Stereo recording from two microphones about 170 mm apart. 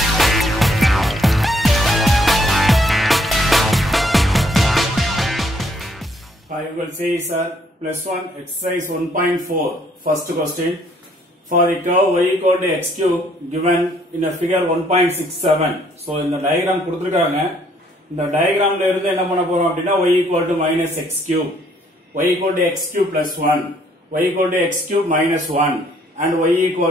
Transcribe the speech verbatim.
You will see, sir, plus one, exercise one point four. First question. For the curve y equal to x cube given in a figure one point six seven. So, in the diagram, in the diagram, y equal to minus x cube, y equal to x cube plus one, y equal to x cube minus one, and y equal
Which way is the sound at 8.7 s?
50° right (ahead or behind).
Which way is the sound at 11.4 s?
45° right (ahead or behind).